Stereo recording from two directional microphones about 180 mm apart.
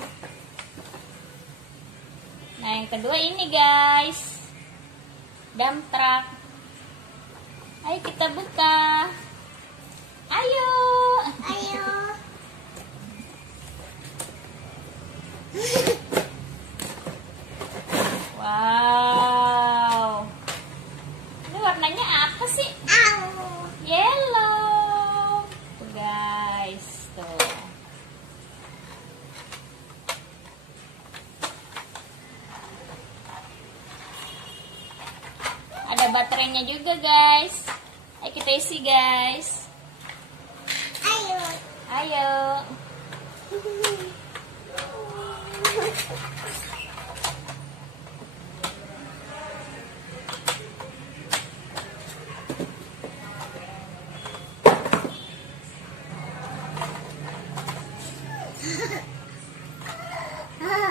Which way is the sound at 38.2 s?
30° right (ahead or behind).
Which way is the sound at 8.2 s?
25° right (ahead or behind).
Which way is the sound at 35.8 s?
25° right (ahead or behind).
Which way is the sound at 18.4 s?
30° right (ahead or behind).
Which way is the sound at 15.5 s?
Centre (ahead or behind).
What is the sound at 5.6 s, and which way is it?
Child singing, 30° right (ahead or behind).